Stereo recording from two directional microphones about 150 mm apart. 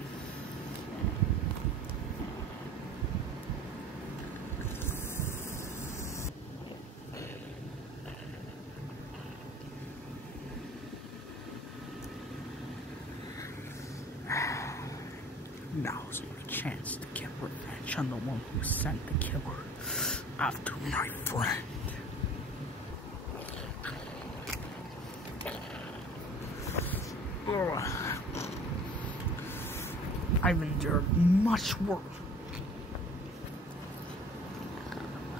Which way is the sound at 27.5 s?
20° left (ahead or behind).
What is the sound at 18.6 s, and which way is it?
Speech, 10° left (ahead or behind).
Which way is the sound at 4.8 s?
15° left (ahead or behind).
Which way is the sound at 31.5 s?
Centre (ahead or behind).